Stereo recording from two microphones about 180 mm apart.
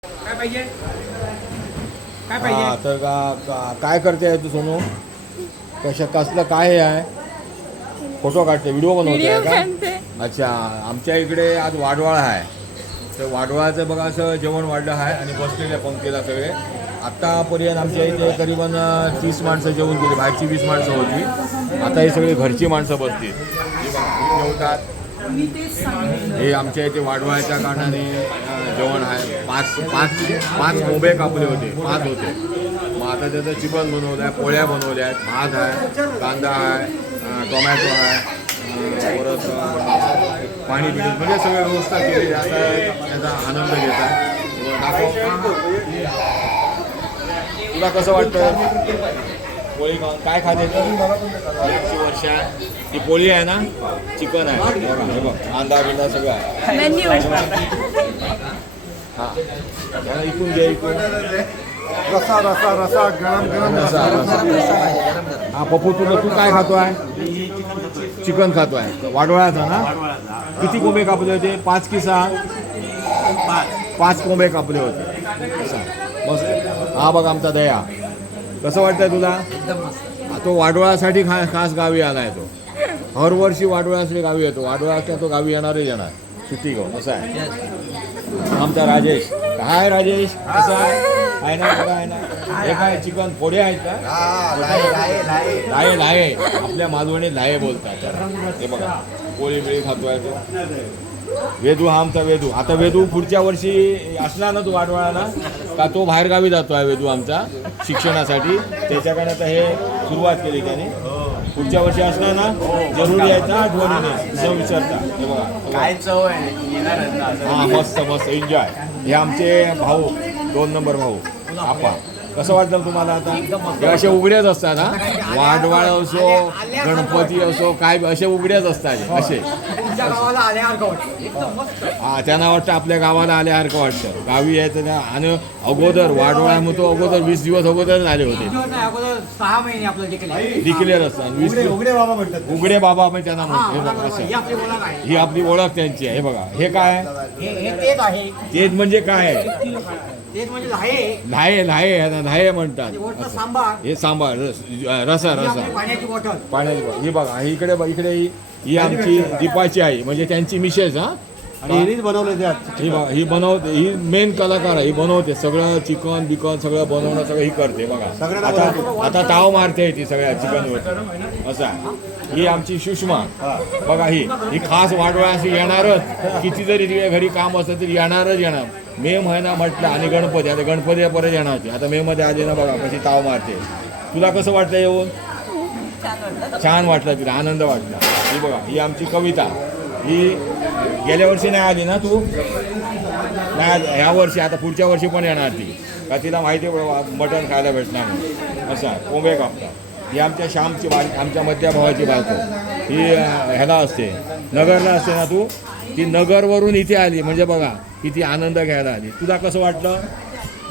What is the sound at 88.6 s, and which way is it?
A man's voice, 25° right (ahead or behind).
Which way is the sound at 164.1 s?
35° right (ahead or behind).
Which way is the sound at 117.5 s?
35° right (ahead or behind).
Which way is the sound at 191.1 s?
50° right (ahead or behind).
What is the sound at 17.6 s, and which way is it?
Speech, 20° right (ahead or behind).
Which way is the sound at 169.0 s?
45° right (ahead or behind).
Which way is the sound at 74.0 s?
15° right (ahead or behind).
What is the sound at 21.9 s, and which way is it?
A man's voice, 10° right (ahead or behind).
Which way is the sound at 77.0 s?
20° right (ahead or behind).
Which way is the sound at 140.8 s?
50° right (ahead or behind).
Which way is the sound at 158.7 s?
40° right (ahead or behind).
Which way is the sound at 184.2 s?
40° right (ahead or behind).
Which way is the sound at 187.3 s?
50° right (ahead or behind).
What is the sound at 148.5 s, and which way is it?
A man's voice, 45° right (ahead or behind).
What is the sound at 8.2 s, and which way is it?
Speech, 25° right (ahead or behind).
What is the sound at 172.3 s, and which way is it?
Speech, 40° right (ahead or behind).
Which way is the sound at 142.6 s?
50° right (ahead or behind).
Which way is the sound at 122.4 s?
55° right (ahead or behind).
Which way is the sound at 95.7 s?
30° right (ahead or behind).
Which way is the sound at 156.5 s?
30° right (ahead or behind).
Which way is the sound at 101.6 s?
50° right (ahead or behind).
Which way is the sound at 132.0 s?
45° right (ahead or behind).